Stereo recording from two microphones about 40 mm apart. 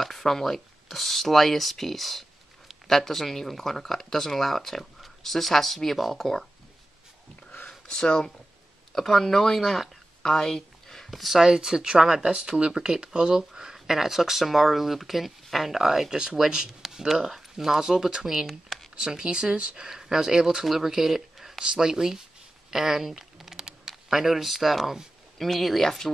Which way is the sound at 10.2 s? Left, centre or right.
Centre.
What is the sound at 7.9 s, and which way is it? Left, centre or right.
Speech, centre.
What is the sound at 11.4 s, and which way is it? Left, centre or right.
Speech, centre.